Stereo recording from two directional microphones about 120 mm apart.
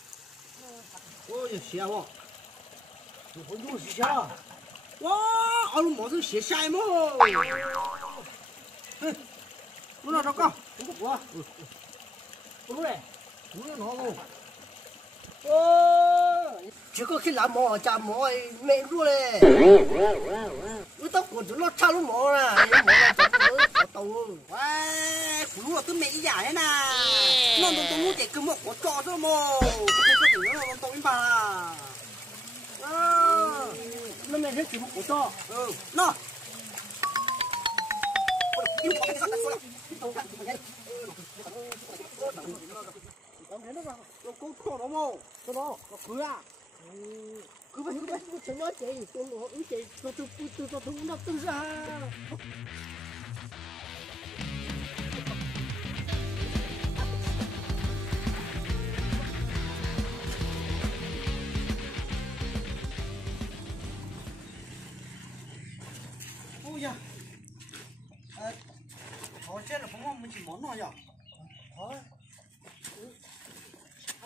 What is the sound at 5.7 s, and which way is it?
Boing, centre (ahead or behind).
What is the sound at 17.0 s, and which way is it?
Boing, 5° right (ahead or behind).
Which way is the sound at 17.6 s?
5° right (ahead or behind).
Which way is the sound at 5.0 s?
15° right (ahead or behind).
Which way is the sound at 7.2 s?
Centre (ahead or behind).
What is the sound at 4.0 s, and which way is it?
Boing, centre (ahead or behind).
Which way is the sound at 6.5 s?
15° right (ahead or behind).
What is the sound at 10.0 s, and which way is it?
Speech, 10° right (ahead or behind).